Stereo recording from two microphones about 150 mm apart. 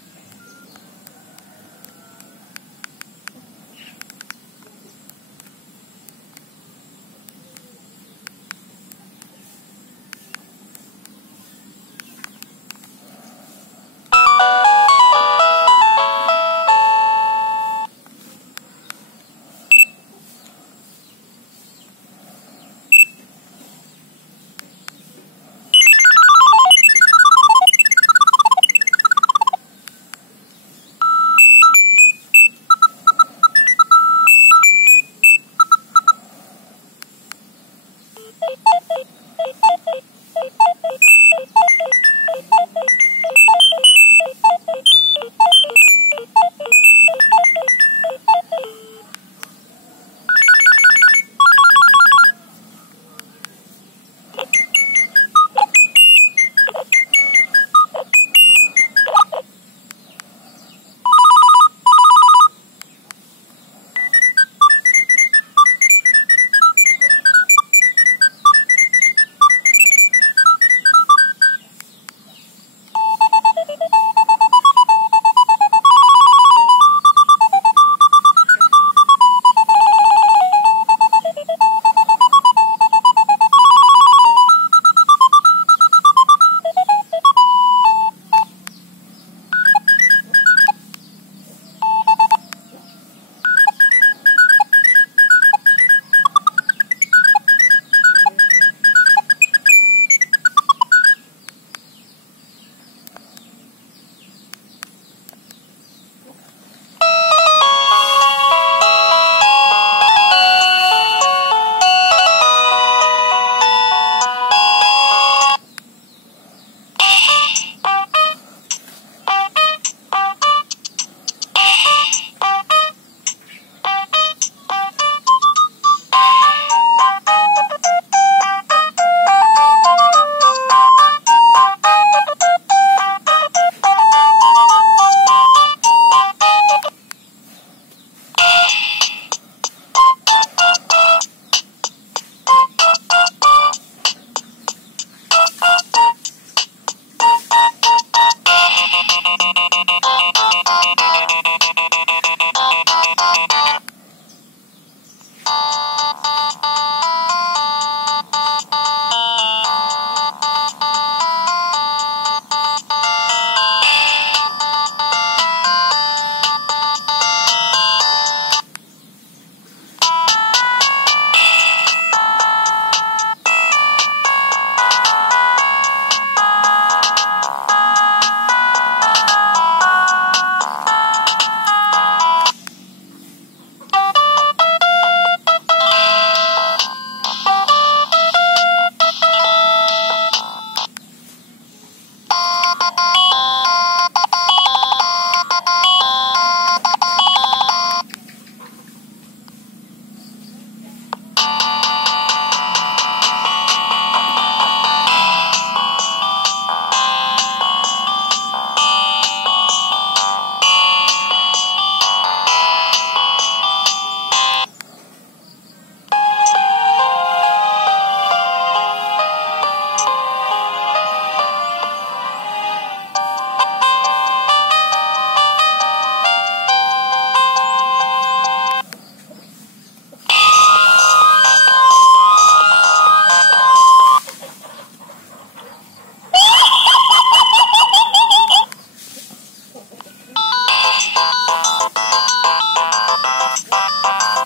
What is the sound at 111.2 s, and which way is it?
Music, 35° left (ahead or behind).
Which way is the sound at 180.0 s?
35° left (ahead or behind).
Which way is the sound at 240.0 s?
40° left (ahead or behind).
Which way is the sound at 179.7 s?
20° left (ahead or behind).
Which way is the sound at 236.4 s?
40° left (ahead or behind).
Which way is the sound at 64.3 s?
35° left (ahead or behind).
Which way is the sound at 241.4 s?
45° left (ahead or behind).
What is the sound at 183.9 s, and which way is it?
Music, 40° left (ahead or behind).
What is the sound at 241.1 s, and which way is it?
Ringtone, 30° left (ahead or behind).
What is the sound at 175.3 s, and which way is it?
Ringtone, 40° left (ahead or behind).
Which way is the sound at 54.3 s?
35° left (ahead or behind).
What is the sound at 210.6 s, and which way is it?
Music, 40° left (ahead or behind).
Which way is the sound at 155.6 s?
35° left (ahead or behind).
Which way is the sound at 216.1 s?
45° left (ahead or behind).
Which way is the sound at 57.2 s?
35° left (ahead or behind).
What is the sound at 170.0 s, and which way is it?
Music, 40° left (ahead or behind).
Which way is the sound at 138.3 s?
40° left (ahead or behind).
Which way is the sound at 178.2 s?
45° left (ahead or behind).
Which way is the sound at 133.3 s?
25° left (ahead or behind).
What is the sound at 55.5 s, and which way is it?
Alarm clock, 35° left (ahead or behind).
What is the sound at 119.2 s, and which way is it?
Music, 40° left (ahead or behind).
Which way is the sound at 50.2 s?
40° left (ahead or behind).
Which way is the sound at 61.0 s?
35° left (ahead or behind).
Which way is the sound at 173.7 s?
30° left (ahead or behind).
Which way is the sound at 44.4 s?
40° left (ahead or behind).